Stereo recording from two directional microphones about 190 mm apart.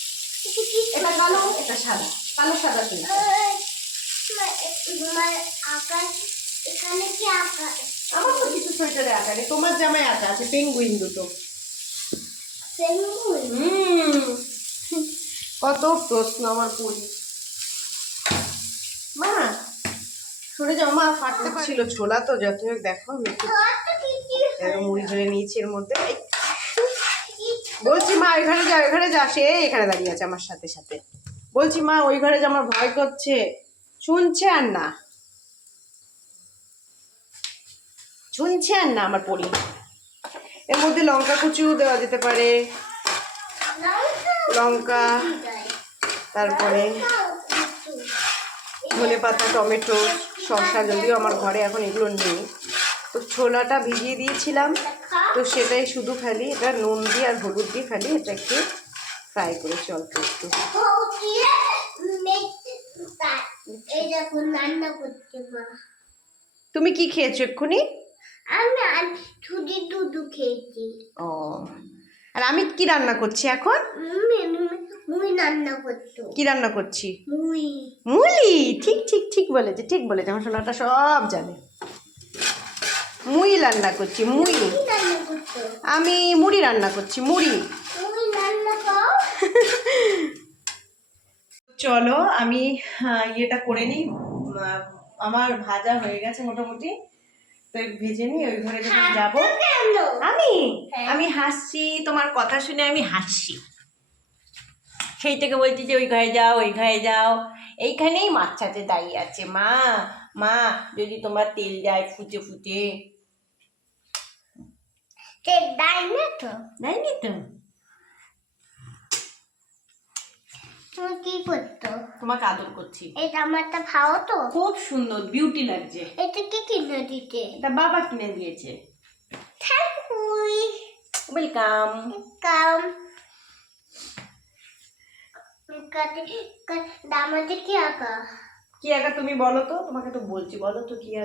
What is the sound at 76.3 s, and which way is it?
Speech, centre (ahead or behind).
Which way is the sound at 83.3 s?
Centre (ahead or behind).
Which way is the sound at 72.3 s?
5° left (ahead or behind).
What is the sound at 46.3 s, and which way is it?
Speech, centre (ahead or behind).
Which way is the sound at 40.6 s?
5° right (ahead or behind).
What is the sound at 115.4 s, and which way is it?
A woman's voice, 5° left (ahead or behind).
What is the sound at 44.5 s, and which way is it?
Speech, centre (ahead or behind).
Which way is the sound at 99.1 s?
15° right (ahead or behind).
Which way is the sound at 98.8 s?
25° right (ahead or behind).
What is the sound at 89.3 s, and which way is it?
Laughter, centre (ahead or behind).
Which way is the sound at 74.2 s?
10° left (ahead or behind).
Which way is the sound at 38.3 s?
10° right (ahead or behind).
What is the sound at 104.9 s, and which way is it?
A woman's voice, centre (ahead or behind).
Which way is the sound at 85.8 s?
Centre (ahead or behind).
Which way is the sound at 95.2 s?
15° right (ahead or behind).